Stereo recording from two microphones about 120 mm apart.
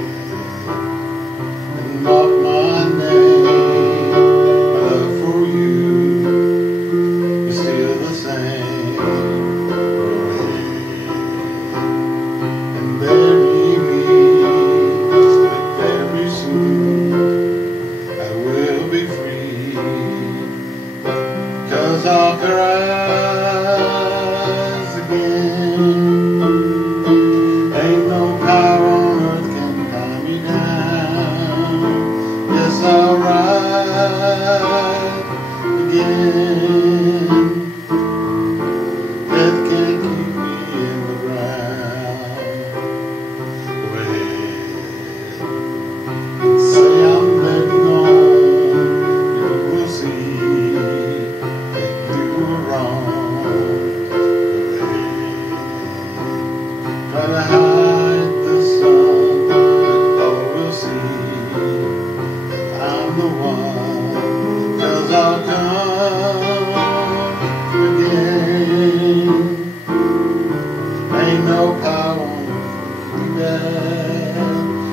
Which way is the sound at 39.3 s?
15° right (ahead or behind).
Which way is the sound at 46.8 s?
20° right (ahead or behind).